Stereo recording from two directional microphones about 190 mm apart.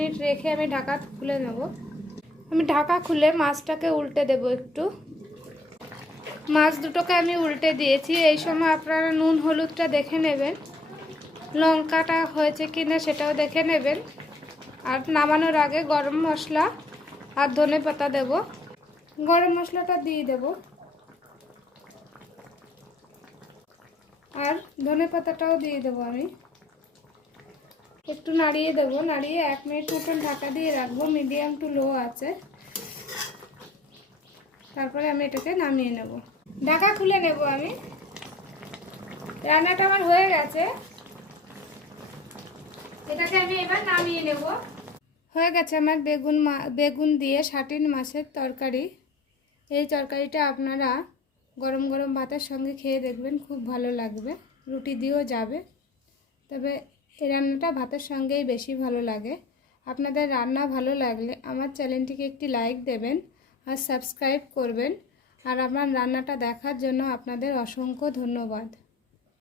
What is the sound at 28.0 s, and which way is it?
A child's voice, 25° left (ahead or behind).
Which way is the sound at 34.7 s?
50° left (ahead or behind).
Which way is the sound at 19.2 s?
40° left (ahead or behind).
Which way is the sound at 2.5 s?
Centre (ahead or behind).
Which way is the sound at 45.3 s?
50° left (ahead or behind).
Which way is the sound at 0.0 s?
5° left (ahead or behind).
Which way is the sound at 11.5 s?
Centre (ahead or behind).